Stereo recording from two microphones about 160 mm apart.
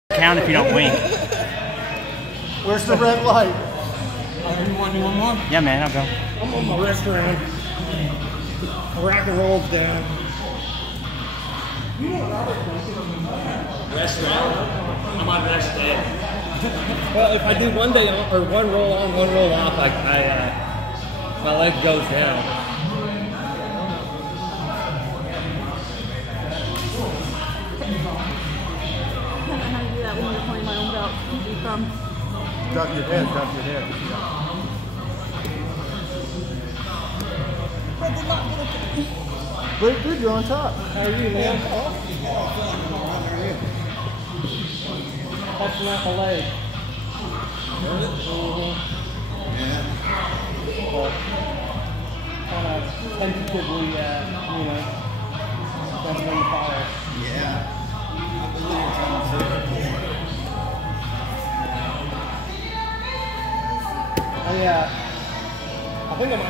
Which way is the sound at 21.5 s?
30° right (ahead or behind).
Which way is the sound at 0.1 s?
10° right (ahead or behind).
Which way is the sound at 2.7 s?
5° left (ahead or behind).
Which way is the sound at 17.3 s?
35° right (ahead or behind).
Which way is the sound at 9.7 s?
30° right (ahead or behind).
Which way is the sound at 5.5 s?
10° left (ahead or behind).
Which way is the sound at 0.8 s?
65° right (ahead or behind).